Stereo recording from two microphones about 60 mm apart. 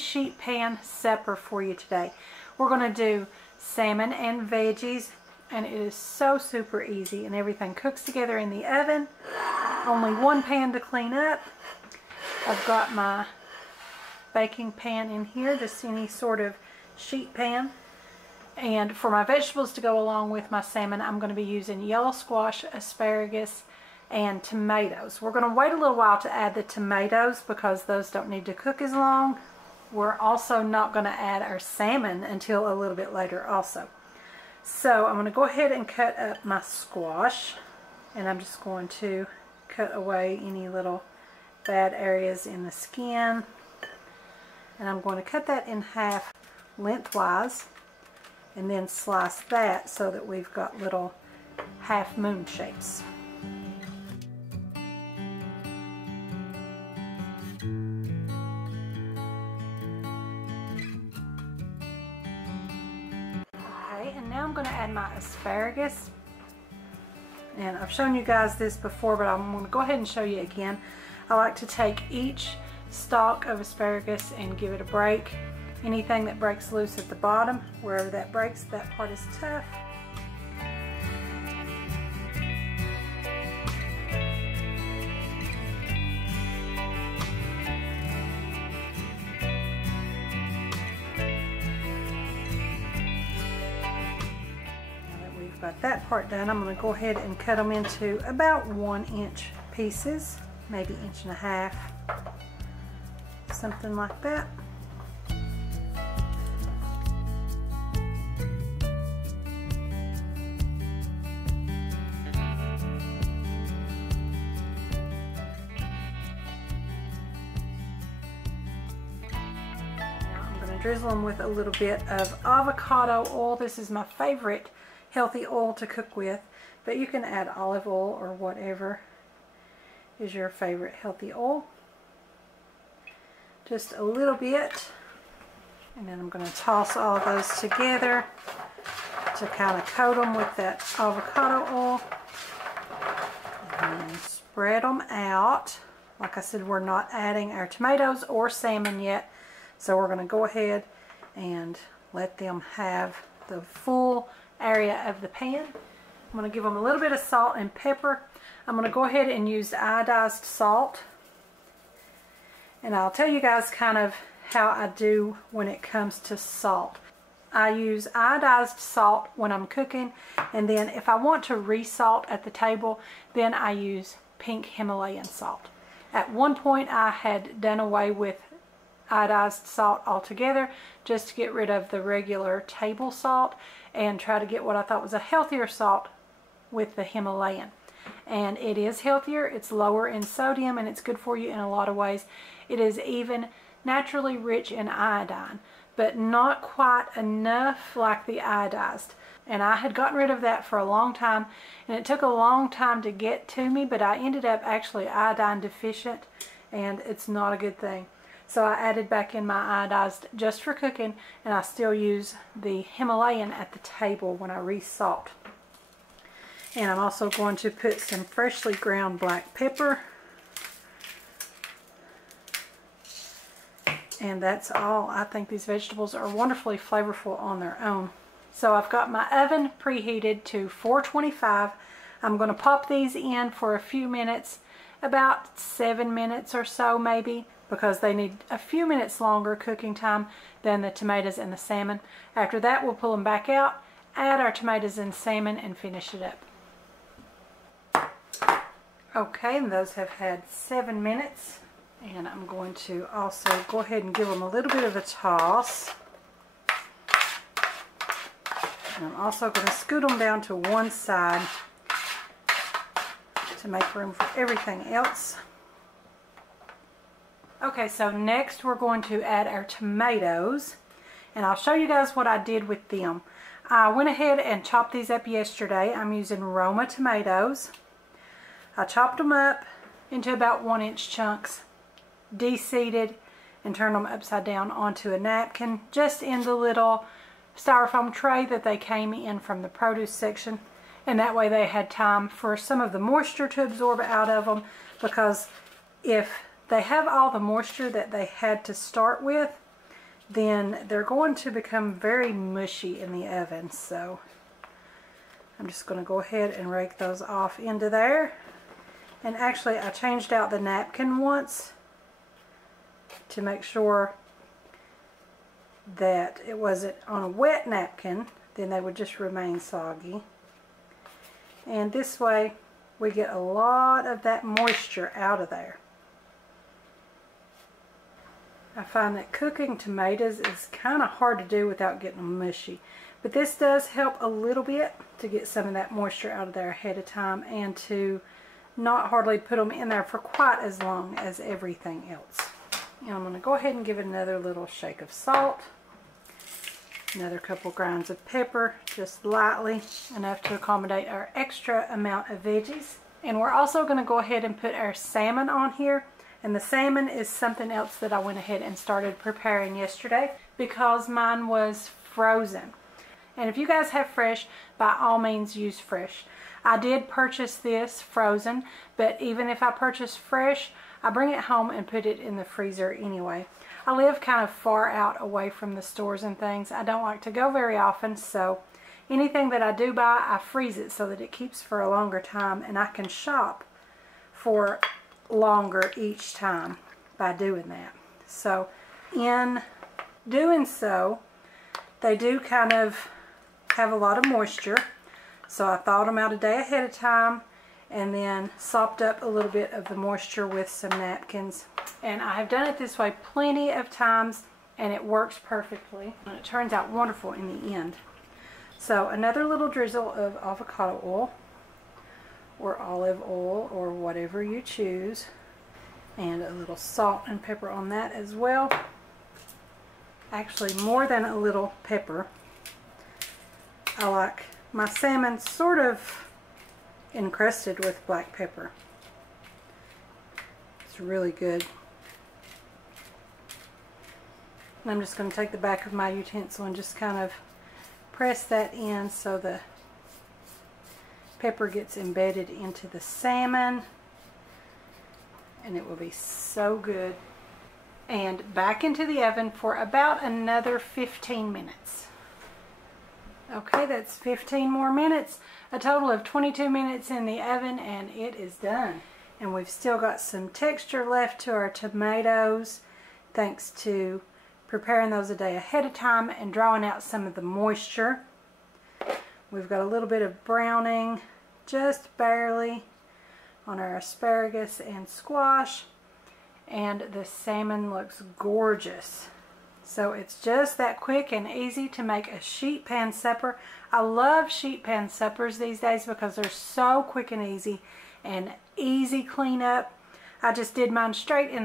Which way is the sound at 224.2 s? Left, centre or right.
Centre.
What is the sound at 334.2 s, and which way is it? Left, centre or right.
Speech, left.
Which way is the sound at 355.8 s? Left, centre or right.
Centre.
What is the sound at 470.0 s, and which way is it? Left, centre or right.
Speech, centre.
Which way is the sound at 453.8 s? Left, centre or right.
Centre.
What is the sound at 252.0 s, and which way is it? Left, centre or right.
Speech, centre.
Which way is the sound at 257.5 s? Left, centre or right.
Centre.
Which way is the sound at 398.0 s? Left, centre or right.
Centre.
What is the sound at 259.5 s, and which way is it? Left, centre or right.
Speech, centre.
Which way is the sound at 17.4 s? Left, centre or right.
Centre.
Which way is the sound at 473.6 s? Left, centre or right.
Centre.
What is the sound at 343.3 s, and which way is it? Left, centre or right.
Speech, left.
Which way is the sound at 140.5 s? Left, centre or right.
Centre.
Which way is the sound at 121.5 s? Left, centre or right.
Centre.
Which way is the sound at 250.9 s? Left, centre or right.
Centre.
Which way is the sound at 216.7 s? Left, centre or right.
Centre.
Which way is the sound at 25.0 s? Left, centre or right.
Centre.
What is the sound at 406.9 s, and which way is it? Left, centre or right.
Speech, centre.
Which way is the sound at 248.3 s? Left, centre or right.
Centre.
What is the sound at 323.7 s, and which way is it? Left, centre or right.
Speech, centre.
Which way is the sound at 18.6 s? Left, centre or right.
Centre.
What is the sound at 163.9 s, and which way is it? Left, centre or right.
Speech, left.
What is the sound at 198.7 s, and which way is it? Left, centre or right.
Speech, centre.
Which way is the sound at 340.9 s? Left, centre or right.
Centre.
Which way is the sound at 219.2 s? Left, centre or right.
Centre.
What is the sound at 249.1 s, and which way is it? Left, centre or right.
Speech, centre.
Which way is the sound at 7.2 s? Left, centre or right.
Centre.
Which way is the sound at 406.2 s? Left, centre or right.
Centre.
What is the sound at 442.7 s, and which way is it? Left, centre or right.
Speech, centre.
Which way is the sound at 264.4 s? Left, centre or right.
Centre.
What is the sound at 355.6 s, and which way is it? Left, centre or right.
Speech, centre.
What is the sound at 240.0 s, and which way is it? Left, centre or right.
Speech, centre.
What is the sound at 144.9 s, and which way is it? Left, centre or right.
Speech, centre.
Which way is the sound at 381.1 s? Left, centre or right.
Centre.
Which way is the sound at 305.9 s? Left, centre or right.
Centre.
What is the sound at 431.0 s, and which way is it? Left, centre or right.
Speech, centre.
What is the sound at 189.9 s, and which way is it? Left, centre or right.
A woman's voice, centre.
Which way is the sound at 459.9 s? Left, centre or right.
Centre.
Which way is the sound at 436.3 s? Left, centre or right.
Left.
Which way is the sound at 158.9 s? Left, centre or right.
Centre.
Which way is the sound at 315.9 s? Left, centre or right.
Centre.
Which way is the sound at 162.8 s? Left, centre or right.
Left.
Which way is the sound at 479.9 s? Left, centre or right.
Left.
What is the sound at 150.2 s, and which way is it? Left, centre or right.
A woman's voice, centre.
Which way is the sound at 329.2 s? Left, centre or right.
Left.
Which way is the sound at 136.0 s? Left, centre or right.
Centre.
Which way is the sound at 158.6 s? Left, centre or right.
Left.